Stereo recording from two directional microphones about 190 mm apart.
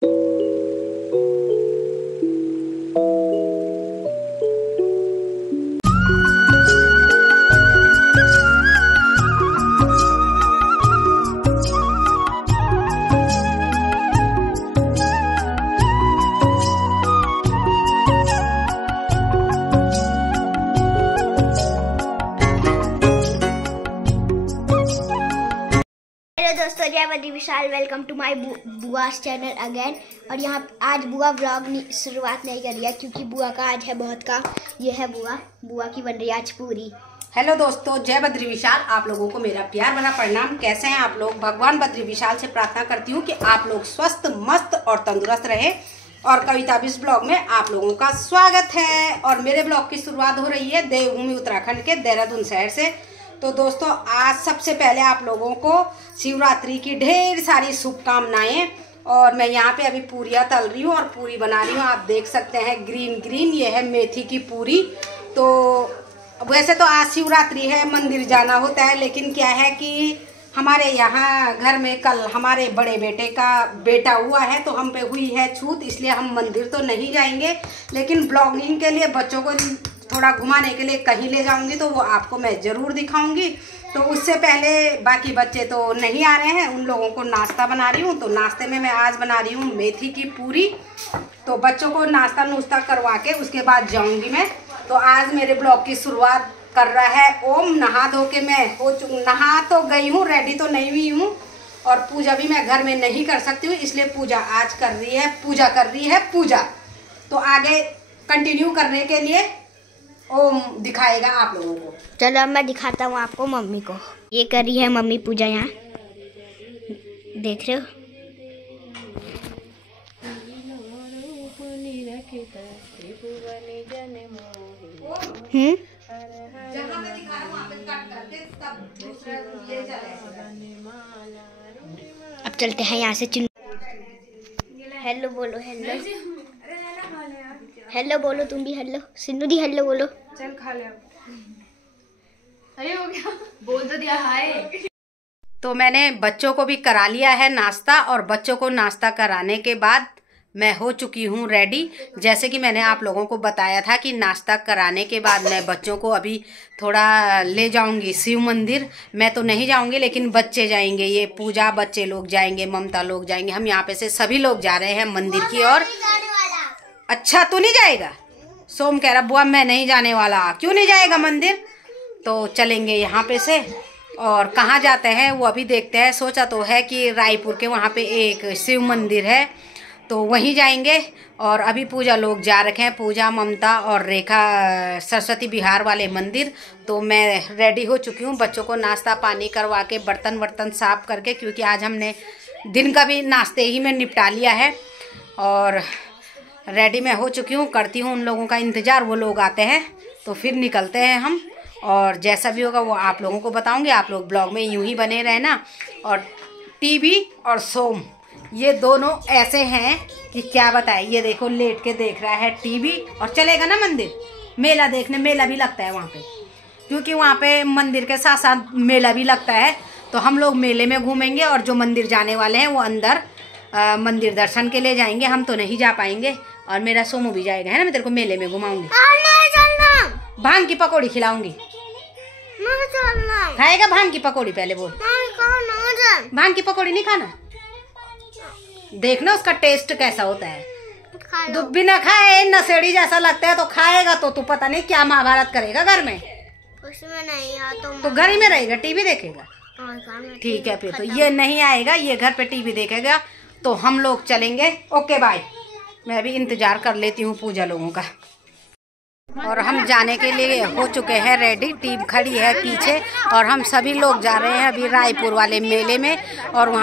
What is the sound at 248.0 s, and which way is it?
A woman's voice, 5° left (ahead or behind).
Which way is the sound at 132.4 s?
Centre (ahead or behind).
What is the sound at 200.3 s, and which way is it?
Speech, 5° right (ahead or behind).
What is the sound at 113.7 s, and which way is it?
Speech, 15° right (ahead or behind).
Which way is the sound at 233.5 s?
5° left (ahead or behind).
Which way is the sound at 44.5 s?
Centre (ahead or behind).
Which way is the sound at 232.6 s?
10° right (ahead or behind).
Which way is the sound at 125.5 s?
40° right (ahead or behind).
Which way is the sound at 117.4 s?
5° left (ahead or behind).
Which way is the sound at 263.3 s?
5° left (ahead or behind).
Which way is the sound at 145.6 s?
5° right (ahead or behind).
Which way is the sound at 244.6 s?
5° left (ahead or behind).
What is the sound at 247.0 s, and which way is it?
A child's voice, 10° right (ahead or behind).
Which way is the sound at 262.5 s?
20° right (ahead or behind).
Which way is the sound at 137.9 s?
5° right (ahead or behind).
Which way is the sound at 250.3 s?
10° left (ahead or behind).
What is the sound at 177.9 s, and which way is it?
Speech, centre (ahead or behind).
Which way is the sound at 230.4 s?
Centre (ahead or behind).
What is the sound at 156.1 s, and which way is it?
Speech, centre (ahead or behind).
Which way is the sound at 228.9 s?
15° right (ahead or behind).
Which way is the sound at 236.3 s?
5° left (ahead or behind).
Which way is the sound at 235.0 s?
10° right (ahead or behind).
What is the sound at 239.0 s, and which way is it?
A woman's voice, 5° left (ahead or behind).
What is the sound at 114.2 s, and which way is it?
A woman's voice, 10° left (ahead or behind).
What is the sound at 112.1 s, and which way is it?
A woman's voice, 10° right (ahead or behind).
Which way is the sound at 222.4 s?
5° left (ahead or behind).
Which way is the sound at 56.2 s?
Centre (ahead or behind).